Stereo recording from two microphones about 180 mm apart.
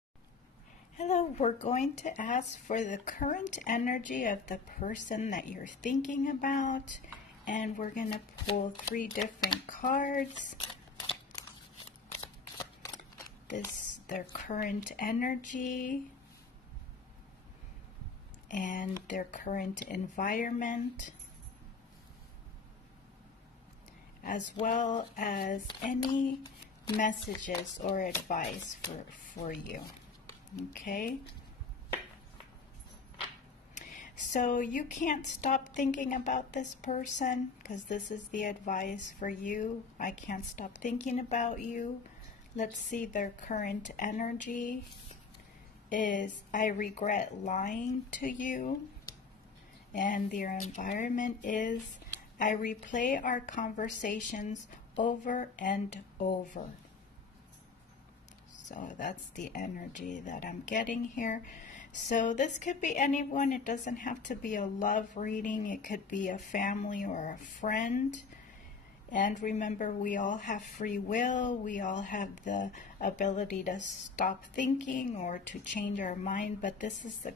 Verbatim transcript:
Hello, we're going to ask for the current energy of the person that you're thinking about, and we're going to pull three different cards. This, their current energy and their current environment, as well as any messages or advice for, for you. Okay, so you can't stop thinking about this person because this is the advice for you. I can't stop thinking about you. Let's see, their current energy is I regret lying to you, and their environment is I replay our conversations over and over. So that's the energy that I'm getting here. So this could be anyone. It doesn't have to be a love reading. It could be a family or a friend. And remember, we all have free will. We all have the ability to stop thinking or to change our mind. But this is the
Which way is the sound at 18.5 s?
45° left (ahead or behind).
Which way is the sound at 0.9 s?
40° left (ahead or behind).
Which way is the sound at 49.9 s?
45° left (ahead or behind).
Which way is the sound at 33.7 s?
45° left (ahead or behind).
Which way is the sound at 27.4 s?
45° left (ahead or behind).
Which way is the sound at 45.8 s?
45° left (ahead or behind).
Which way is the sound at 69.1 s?
45° left (ahead or behind).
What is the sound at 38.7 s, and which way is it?
Speech, 45° left (ahead or behind).